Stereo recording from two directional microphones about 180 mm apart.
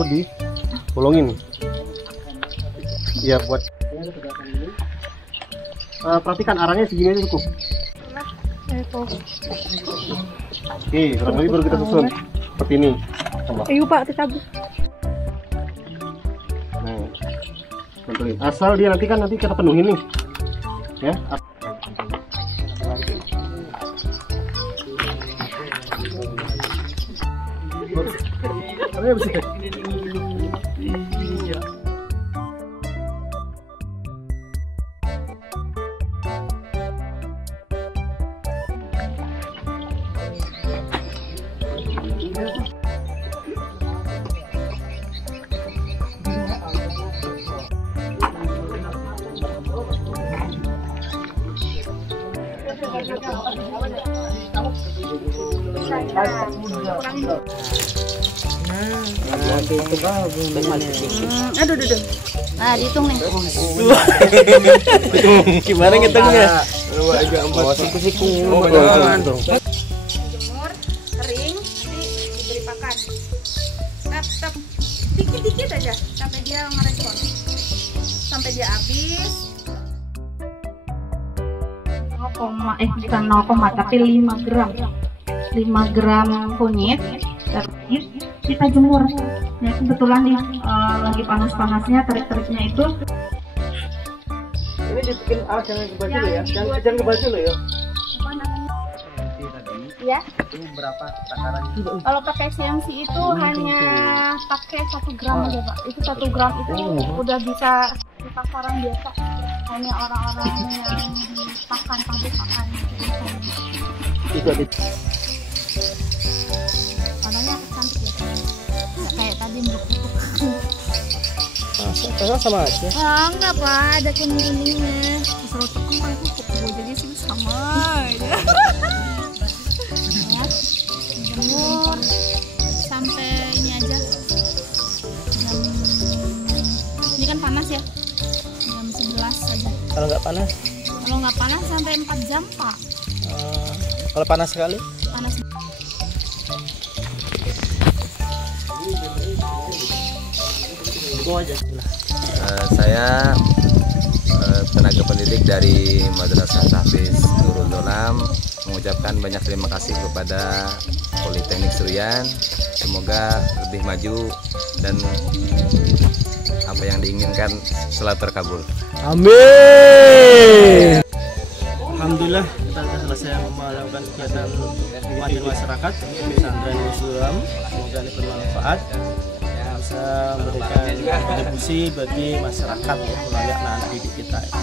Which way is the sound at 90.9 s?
5° left (ahead or behind).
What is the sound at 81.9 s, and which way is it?
Speech, centre (ahead or behind).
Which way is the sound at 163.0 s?
10° right (ahead or behind).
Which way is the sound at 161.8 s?
5° right (ahead or behind).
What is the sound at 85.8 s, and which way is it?
Speech, 5° right (ahead or behind).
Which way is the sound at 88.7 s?
10° left (ahead or behind).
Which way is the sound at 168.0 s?
Centre (ahead or behind).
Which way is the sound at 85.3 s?
Centre (ahead or behind).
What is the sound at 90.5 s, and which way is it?
Music, 10° left (ahead or behind).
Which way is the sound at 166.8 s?
10° right (ahead or behind).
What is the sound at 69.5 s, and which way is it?
Speech, 45° right (ahead or behind).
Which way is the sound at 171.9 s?
10° right (ahead or behind).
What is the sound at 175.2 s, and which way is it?
Music, 5° right (ahead or behind).